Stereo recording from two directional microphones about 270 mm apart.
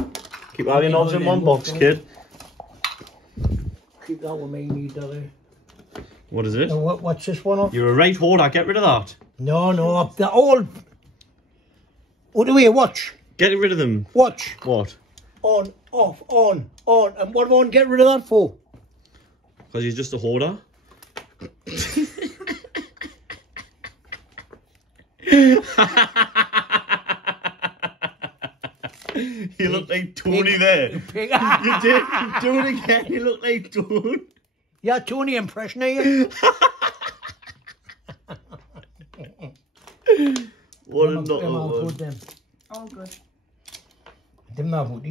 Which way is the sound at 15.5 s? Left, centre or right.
Right.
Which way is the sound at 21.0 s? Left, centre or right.
Centre.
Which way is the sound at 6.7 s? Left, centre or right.
Centre.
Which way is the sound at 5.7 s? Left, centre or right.
Centre.